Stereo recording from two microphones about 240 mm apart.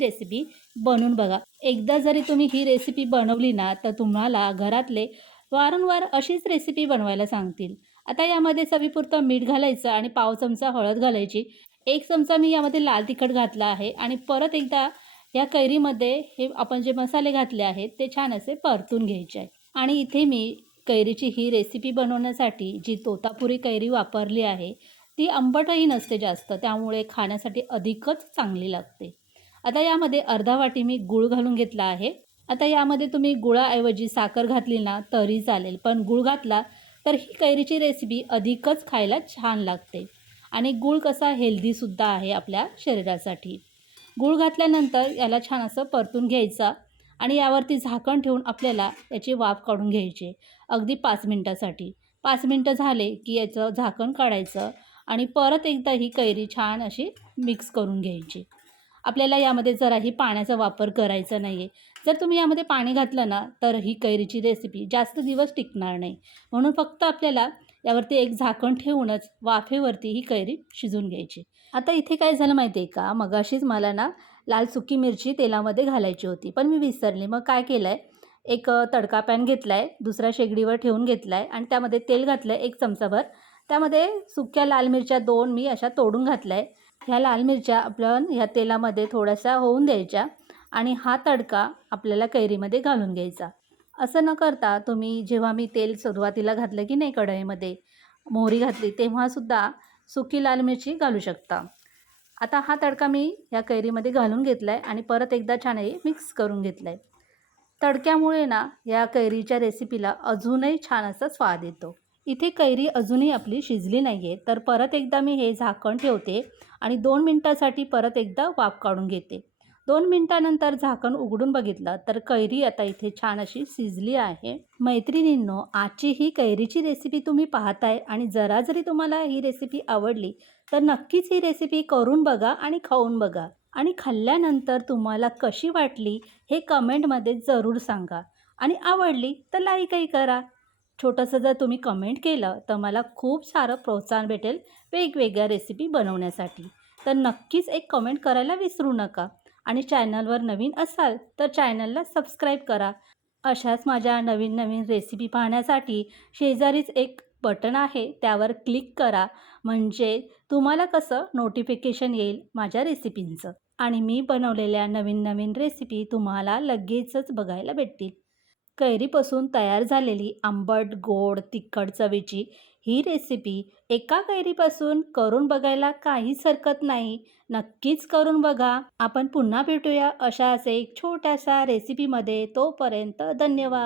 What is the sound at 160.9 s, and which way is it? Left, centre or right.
A woman's voice, right.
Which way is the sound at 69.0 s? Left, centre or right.
Centre.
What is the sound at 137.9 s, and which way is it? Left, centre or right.
A woman's voice, right.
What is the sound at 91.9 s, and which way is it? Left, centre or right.
Speech, right.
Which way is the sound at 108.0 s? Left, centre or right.
Centre.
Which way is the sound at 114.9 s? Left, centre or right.
Right.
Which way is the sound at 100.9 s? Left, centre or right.
Right.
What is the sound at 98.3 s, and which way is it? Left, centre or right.
Speech, centre.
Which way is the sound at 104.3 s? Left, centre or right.
Centre.